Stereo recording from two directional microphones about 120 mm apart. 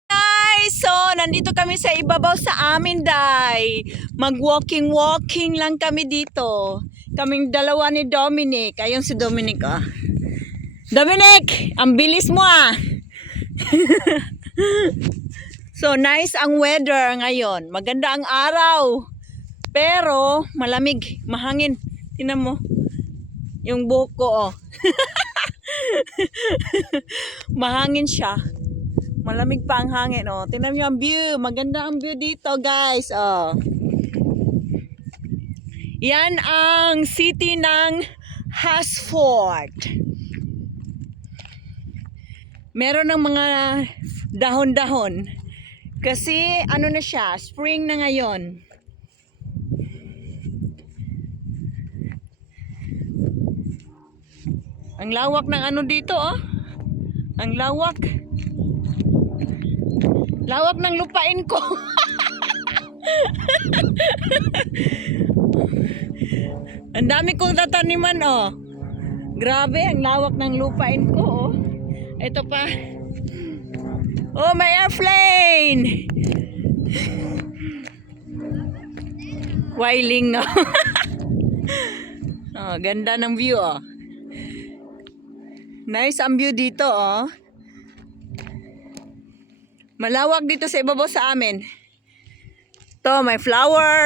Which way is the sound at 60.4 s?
25° right (ahead or behind).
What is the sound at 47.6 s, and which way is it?
Speech, 55° right (ahead or behind).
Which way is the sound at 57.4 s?
20° right (ahead or behind).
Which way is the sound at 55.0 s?
25° right (ahead or behind).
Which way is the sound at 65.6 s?
50° right (ahead or behind).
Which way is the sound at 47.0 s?
35° right (ahead or behind).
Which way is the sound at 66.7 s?
55° right (ahead or behind).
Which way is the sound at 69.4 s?
45° right (ahead or behind).